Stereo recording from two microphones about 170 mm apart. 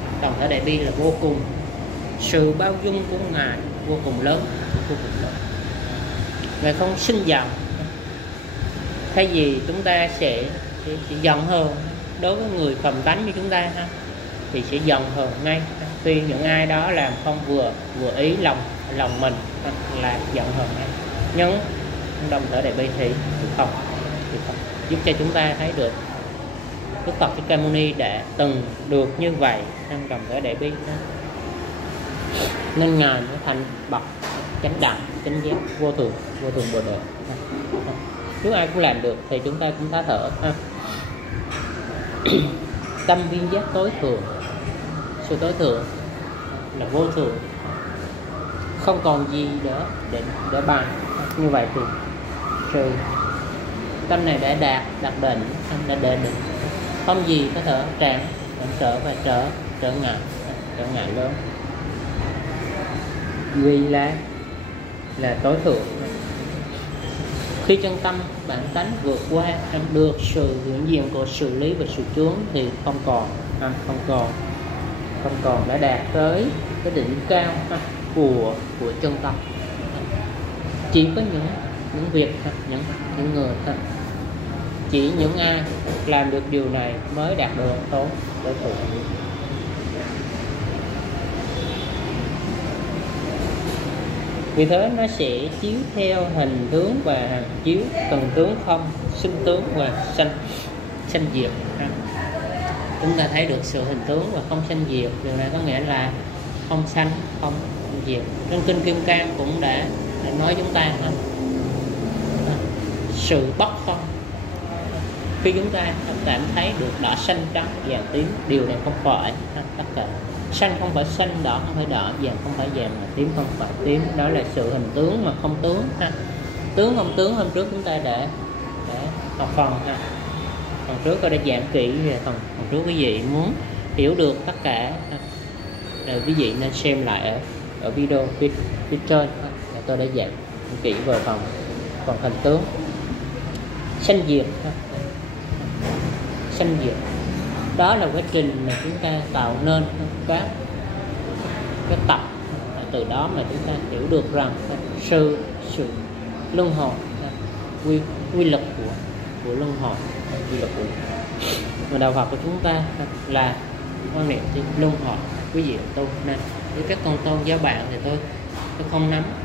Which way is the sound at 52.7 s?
25° right (ahead or behind).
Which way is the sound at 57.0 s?
30° right (ahead or behind).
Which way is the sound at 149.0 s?
30° right (ahead or behind).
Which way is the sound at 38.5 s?
35° right (ahead or behind).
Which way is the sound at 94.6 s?
35° right (ahead or behind).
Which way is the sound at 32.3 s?
30° right (ahead or behind).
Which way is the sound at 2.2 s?
60° right (ahead or behind).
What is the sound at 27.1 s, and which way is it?
Speech, 45° right (ahead or behind).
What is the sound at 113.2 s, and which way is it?
Speech, 40° right (ahead or behind).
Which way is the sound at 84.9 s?
35° right (ahead or behind).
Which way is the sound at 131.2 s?
40° right (ahead or behind).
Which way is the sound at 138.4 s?
30° right (ahead or behind).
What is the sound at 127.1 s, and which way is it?
Speech, 35° right (ahead or behind).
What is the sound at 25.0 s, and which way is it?
Speech, 45° right (ahead or behind).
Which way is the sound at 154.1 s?
30° right (ahead or behind).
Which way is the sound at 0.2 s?
50° right (ahead or behind).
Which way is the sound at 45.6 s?
35° right (ahead or behind).